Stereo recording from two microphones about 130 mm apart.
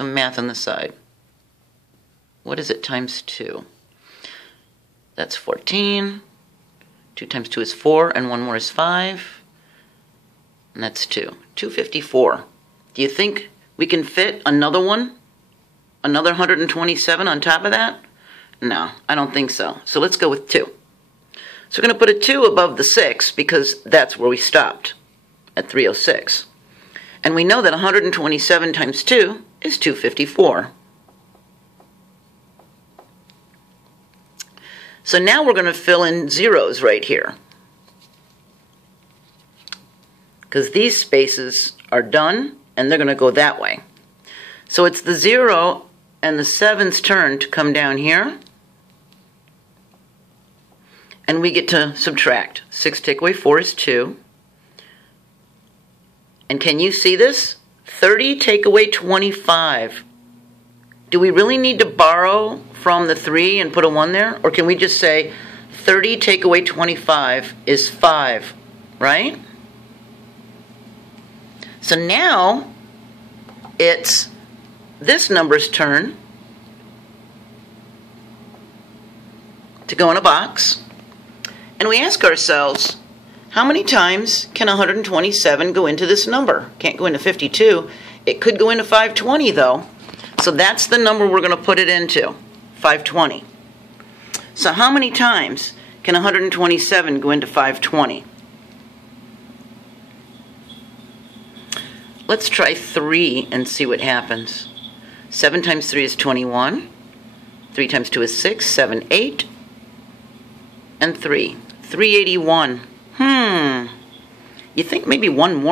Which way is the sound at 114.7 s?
15° left (ahead or behind).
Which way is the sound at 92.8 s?
5° left (ahead or behind).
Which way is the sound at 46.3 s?
10° left (ahead or behind).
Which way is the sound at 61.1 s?
10° left (ahead or behind).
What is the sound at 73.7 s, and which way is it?
Speech, 25° left (ahead or behind).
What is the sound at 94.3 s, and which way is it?
Speech, 20° left (ahead or behind).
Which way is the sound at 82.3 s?
Centre (ahead or behind).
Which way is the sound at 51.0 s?
10° left (ahead or behind).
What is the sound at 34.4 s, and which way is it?
Speech, 5° left (ahead or behind).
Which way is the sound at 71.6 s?
30° left (ahead or behind).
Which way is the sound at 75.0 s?
10° left (ahead or behind).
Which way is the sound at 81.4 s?
10° left (ahead or behind).